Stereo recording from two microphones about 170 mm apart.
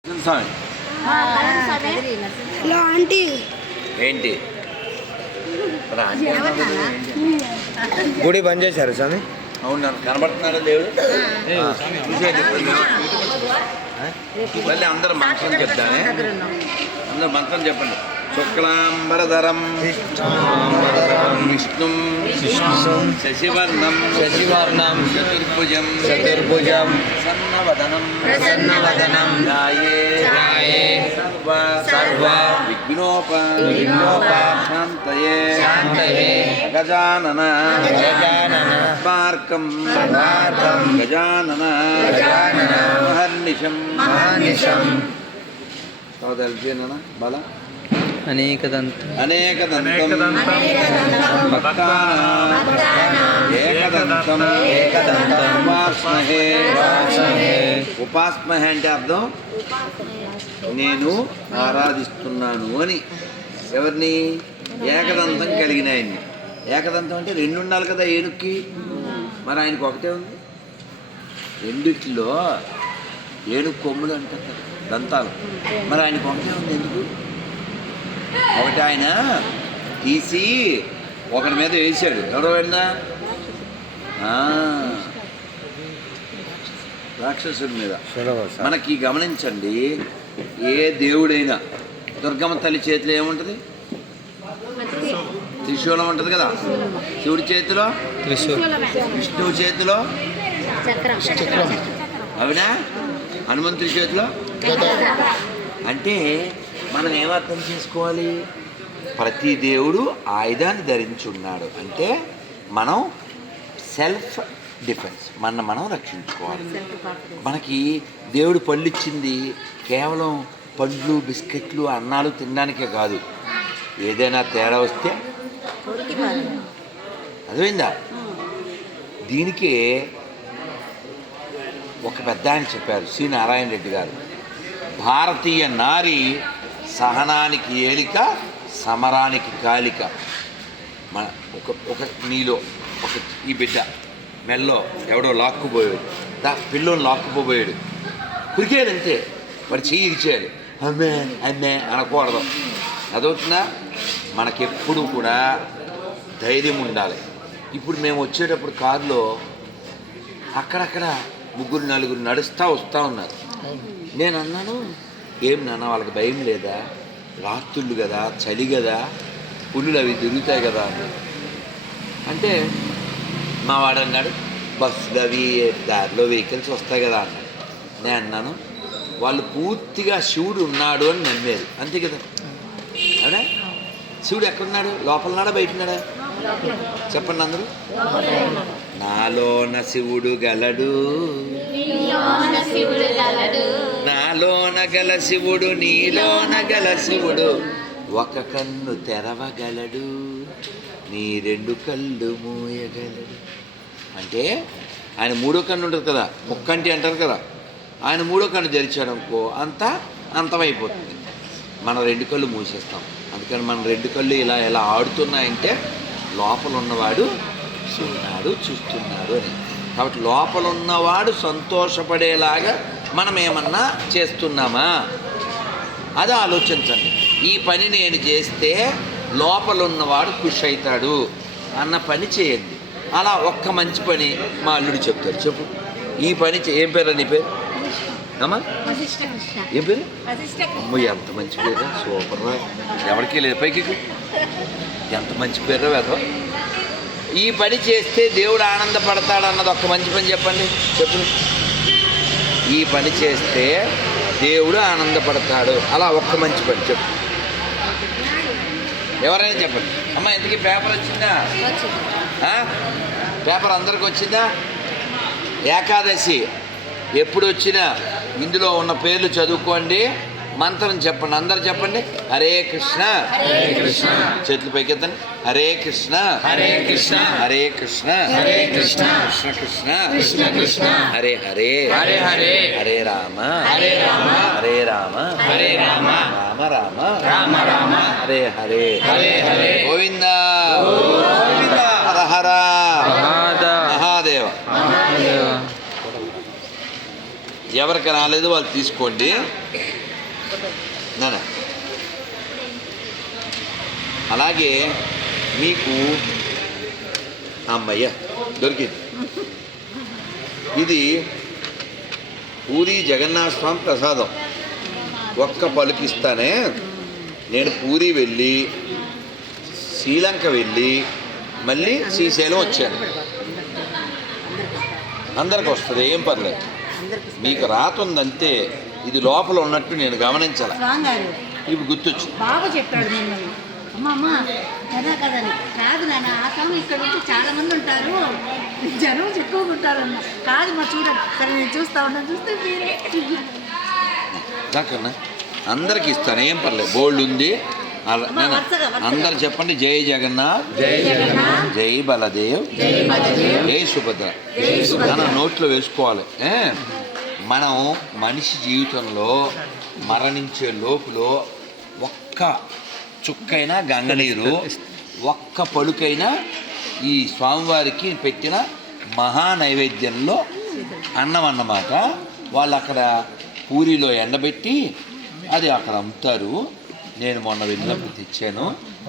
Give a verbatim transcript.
Hello aunty ఏంటి గుడి బంద్ చేశారు స్వామి? అవును కనబడుతున్నారా దేవుడు? మళ్ళీ అందరూ మంత్రం చెప్తానే, అందరూ మంత్రం చెప్పండి. శుక్లాంబరధరం విష్ణుం శశివర్ణం శశివర్ణం చతుర్భుజం చతుర్భుజం ప్రసన్నవదనం ప్రసన్నవదనం ధ్యాయే ధ్యాయే సర్వ సర్వ విఘ్నోప విఘ్నోప శాంతయే శాంతయే గజానన గజానన పద్మార్కం పద్మార్కం గజానన గజానన మహర్నిశం మహర్నిశం. చదువునా బాల? అనేకదంతం అనేకదంతం ఏకదంతం ఏకదంతం ఉపాస్మహే ఉపాస్మహే అంటే అర్థం నేను ఆరాధిస్తున్నాను అని. ఎవరిని? ఏకదంతం కలిగిన ఆయన్ని. ఏకదంతం అంటే రెండు ఉండాలి కదా ఏనుక్కి, మరి ఆయనకు ఒకటే ఉంది. రెండిట్లో ఏనుగు కొమ్ములు అంటారు దంతాలు, మరి ఆయనకు ఒకటే ఉంది. ఎందుకు? ఒకటి ఆయన తీసి ఒకరి మీద వేసాడు. ఎవరో వెళ్ళినా రాక్షసుడి మీద. మనకి గమనించండి, ఏ దేవుడైనా దుర్గమ్మ తల్లి చేతిలో ఏముంటుంది? త్రిశూలం ఉంటుంది కదా. శివుడి చేతిలో త్రిశూలం, విష్ణువు చేతిలో అవునా, హనుమంతుడి చేతిలో. అంటే మనం ఏమర్థం చేసుకోవాలి? ప్రతి దేవుడు ఆయుధాన్ని ధరించున్నాడు అంటే మనం సెల్ఫ్ డిఫెన్స్, మన మనం రక్షించుకోవాలి. మనకి దేవుడు పళ్ళు ఇచ్చింది కేవలం పండ్లు బిస్కెట్లు అన్నాలు తినడానికే కాదు. ఏదైనా తేడా వస్తే అర్థమైందా? దీనికే ఒక పెద్ద ఆయన చెప్పారు, సి నారాయణ రెడ్డి గారు. భారతీయ నారి సహనానికి ఏలిక, సమరానికి కాలిక. మన ఒక ఒక నీలో ఒక ఈ బిడ్డ మెల్లో ఎవడో లాక్కుపోయాడు, దా పిల్లోని లాక్కుపోయాడు, కురికేదంతే, వాడు చెయ్యి ఇచ్చేయాలి. అమ్మే అమ్మే అనకూడదు. అదవుతుందా? మనకెప్పుడు కూడా ధైర్యం ఉండాలి. ఇప్పుడు మేము వచ్చేటప్పుడు కారులో అక్కడక్కడ ముగ్గురు నలుగురు నడుస్తూ వస్తూ ఉన్నారు. నేను అన్నాను, ఏం నాన్న వాళ్ళకి భయం లేదా? రాత్రుళ్ళు కదా, చలి కదా, పుల్లులు అవి తిరుగుతాయి కదా అంటే మా వాడు అన్నాడు, బస్సులు అవి దారిలో వెహికల్స్ వస్తాయి కదా అన్నాడు. నేను అన్నాను, వాళ్ళు పూర్తిగా శివుడు ఉన్నాడు అని నమ్మేది, అంతే కదా. అదే శివుడు ఎక్కడున్నాడు? లోపలన్నాడా బయటన్నాడా? చెప్పండి అందరూ. నాలోన శివుడు గలడు, నాలోన గల శివుడు నీలోన గల శివుడు, ఒక కన్ను తెరవగలడు, నీ రెండు కళ్ళు మూయగలడు. అంటే ఆయన మూడో కన్ను ఉంటుంది కదా, ముక్కంటి అంటారు కదా, ఆయన మూడో కన్ను తెరిచాడు అనుకో అంతా అంతమైపోతుంది. మన రెండు కళ్ళు మూసేస్తాం. అందుకని మన రెండు కళ్ళు ఇలా ఎలా ఆడుతున్నాయంటే లోపల ఉన్నవాడు చూస్తున్నాడు చూస్తున్నాడు అని. కాబట్టి లోపల ఉన్నవాడు సంతోషపడేలాగా మనం ఏమన్నా చేస్తున్నామా అది ఆలోచించండి. ఈ పని నేను చేస్తే లోపల ఉన్నవాడు ఖుషి అవుతాడు అన్న పని చేయండి. అలా ఒక్క మంచి పని మా అల్లుడు చెప్తారు. చెప్పు ఈ పని ఏం పేరు నీ పేరు అమ్మా? ఏం పేరు? అమ్మ ఎంత మంచి పేరు, సూపర్ రా. ఎవరికి లేదు పైకి, ఎంత మంచి పేరు వేదో. ఈ పని చేస్తే దేవుడు ఆనందపడతాడు అన్నది ఒక్క మంచి పని చెప్పండి. చెప్పు ఈ పని చేస్తే దేవుడు ఆనందపడతాడు అలా ఒక్క మంచి పని చెప్పు. ఎవరైనా చెప్పండి. అమ్మ ఇంతకీ పేపర్ వచ్చిందా? పేపర్ అందరికి వచ్చిందా? ఏకాదశి ఎప్పుడు వచ్చినా ఇందులో ఉన్న పేర్లు చదువుకోండి, మంత్రం చెప్పండి. అందరు చెప్పండి. హరే కృష్ణ హరే కృష్ణ, చేతులు పైకెత్తండి. హరే కృష్ణ హరే కృష్ణ హరే కృష్ణ హరే కృష్ణ కృష్ణ కృష్ణ కృష్ణ కృష్ణ హరే హరే హరే హరే హరే రామ హరే రామ హరే రామ హరే రామ రామ రామ రామ రామ హరే హరే హరే హరే గోవింద గోవింద హర హర మహాదేవ. ఎవరికి రాలేదు వాళ్ళు తీసుకోండి. నాన్న అలాగే మీకు అమ్మయ్య దొరికింది. ఇది పూరి జగన్నాథ స్వామి ప్రసాదం. ఒక్క పలుకిస్తానే. నేను పూరి వెళ్ళి శ్రీలంక వెళ్ళి మళ్ళీ శ్రీశైలం వచ్చాను. అందరికి వస్తుంది, ఏం పర్లేదు. మీకు రాతుందంతే. ఇది లోపల ఉన్నట్టు నేను గమనించాలి. ఇప్పుడు గుర్తొచ్చింది. బాబు చెప్పాడు మిమ్మల్ని అమ్మ కదా కదని. కాదు నాన్న, ఆ స్వామి ఇక్కడ ఉంటే చాలా మంది ఉంటారు, జనం ఎక్కువగా ఉంటారు అన్న. కాదు మా చూడండి. సరే నేను చూస్తా ఉన్నాను. చూస్తే మీరే దాకన్నా అందరికి ఇస్తాను, ఏం పర్లేదు. బోల్డ్ ఉంది. అందరు చెప్పండి. జై జగన్నాథ్ జై జగన్నాథ్ జై బలదేవ్ జై సుభద్ర. మన నోట్లో వేసుకోవాలి. మనం మనిషి జీవితంలో మరణించే లోపులో ఒక్క చుక్కైనా గంగనీరు, ఒక్క పలుకైనా ఈ స్వామివారికి పెట్టిన మహా నైవేద్యంలో అన్నం అన్నమాట. వాళ్ళు అక్కడ పూరిలో ఎండబెట్టి అది అక్కడ అమ్ముతారు. నేను మొన్న వెళ్ళినప్పుడు తెచ్చాను.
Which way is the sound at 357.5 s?
45° left (ahead or behind).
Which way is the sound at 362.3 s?
75° left (ahead or behind).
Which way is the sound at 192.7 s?
5° left (ahead or behind).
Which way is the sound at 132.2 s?
30° left (ahead or behind).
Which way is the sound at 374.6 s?
90° left.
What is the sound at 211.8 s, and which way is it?
Speech, 5° left (ahead or behind).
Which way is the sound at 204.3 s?
15° left (ahead or behind).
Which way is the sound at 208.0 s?
10° left (ahead or behind).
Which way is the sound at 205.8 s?
10° left (ahead or behind).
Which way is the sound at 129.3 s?
30° left (ahead or behind).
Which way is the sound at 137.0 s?
20° left (ahead or behind).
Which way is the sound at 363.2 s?
90° left.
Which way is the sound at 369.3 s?
90° left.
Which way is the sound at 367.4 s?
30° left (ahead or behind).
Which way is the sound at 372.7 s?
35° left (ahead or behind).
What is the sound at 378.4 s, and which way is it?
A man's voice, 40° left (ahead or behind).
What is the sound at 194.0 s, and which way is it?
Speech, 90° left.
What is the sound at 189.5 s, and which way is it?
A man's voice, 65° left (ahead or behind).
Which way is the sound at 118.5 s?
25° left (ahead or behind).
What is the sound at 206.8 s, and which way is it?
Speech, 40° left (ahead or behind).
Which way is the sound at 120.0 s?
5° left (ahead or behind).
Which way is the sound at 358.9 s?
40° left (ahead or behind).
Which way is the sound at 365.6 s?
25° left (ahead or behind).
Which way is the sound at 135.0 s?
35° left (ahead or behind).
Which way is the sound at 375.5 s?
40° left (ahead or behind).